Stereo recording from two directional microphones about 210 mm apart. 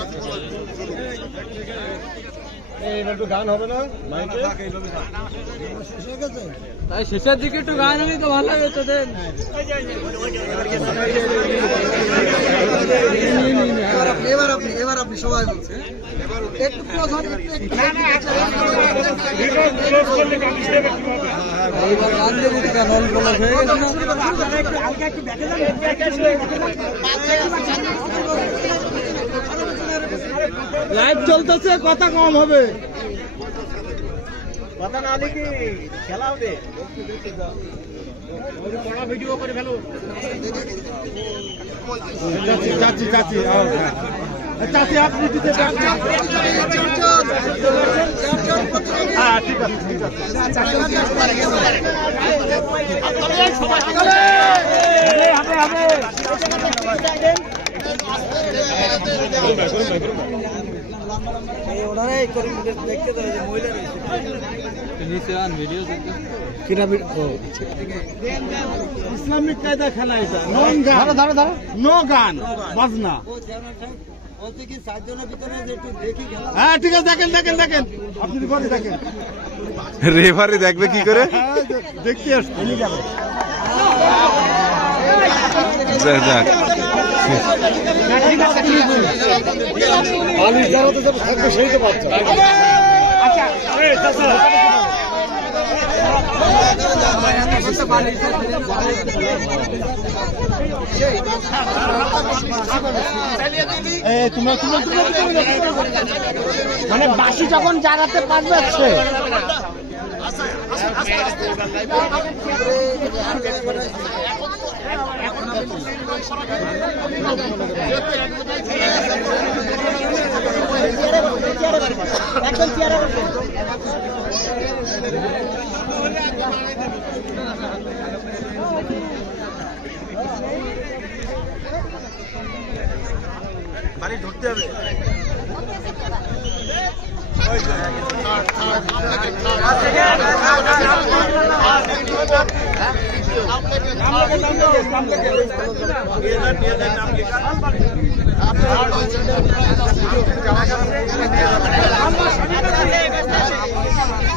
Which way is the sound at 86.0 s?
Centre (ahead or behind).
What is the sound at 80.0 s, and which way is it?
A man's voice, 10° right (ahead or behind).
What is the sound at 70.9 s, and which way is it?
Speech, 45° right (ahead or behind).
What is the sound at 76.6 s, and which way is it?
A man's voice, 45° left (ahead or behind).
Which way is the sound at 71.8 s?
40° left (ahead or behind).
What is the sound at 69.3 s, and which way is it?
A man's voice, 40° left (ahead or behind).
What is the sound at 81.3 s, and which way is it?
A man's voice, 45° left (ahead or behind).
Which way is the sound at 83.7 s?
45° right (ahead or behind).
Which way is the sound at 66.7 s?
40° right (ahead or behind).